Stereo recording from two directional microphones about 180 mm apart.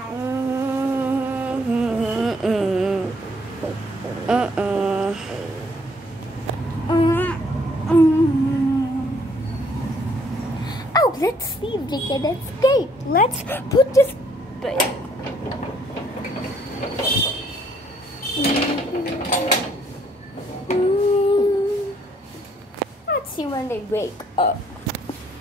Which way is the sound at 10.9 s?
20° left (ahead or behind).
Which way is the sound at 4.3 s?
5° right (ahead or behind).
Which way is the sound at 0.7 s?
10° right (ahead or behind).